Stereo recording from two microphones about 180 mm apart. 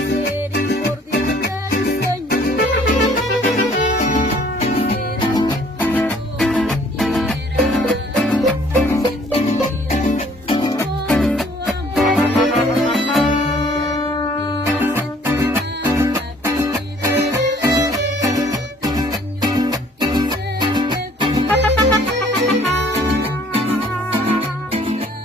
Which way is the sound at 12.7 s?
Centre (ahead or behind).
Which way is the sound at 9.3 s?
40° left (ahead or behind).